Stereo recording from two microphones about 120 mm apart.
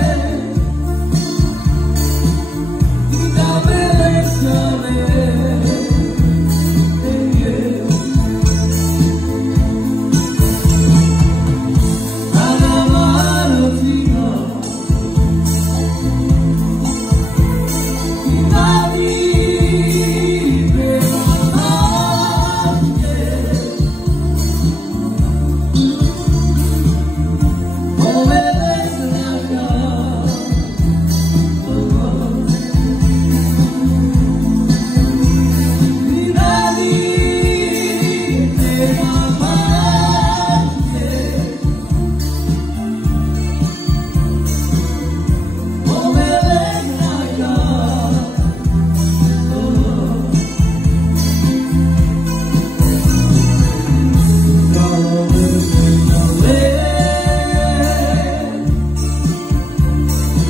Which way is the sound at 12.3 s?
55° right (ahead or behind).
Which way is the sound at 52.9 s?
60° right (ahead or behind).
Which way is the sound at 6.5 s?
60° right (ahead or behind).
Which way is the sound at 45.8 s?
60° right (ahead or behind).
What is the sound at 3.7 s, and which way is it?
Music, 60° right (ahead or behind).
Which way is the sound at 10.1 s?
60° right (ahead or behind).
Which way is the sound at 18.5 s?
55° right (ahead or behind).